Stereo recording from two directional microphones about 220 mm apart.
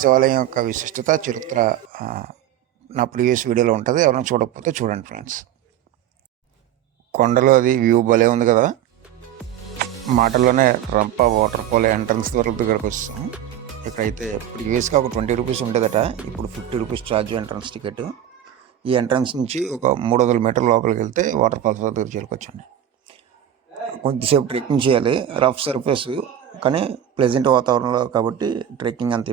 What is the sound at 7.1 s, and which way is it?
Speech, 35° right (ahead or behind).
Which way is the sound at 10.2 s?
40° right (ahead or behind).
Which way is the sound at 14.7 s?
35° right (ahead or behind).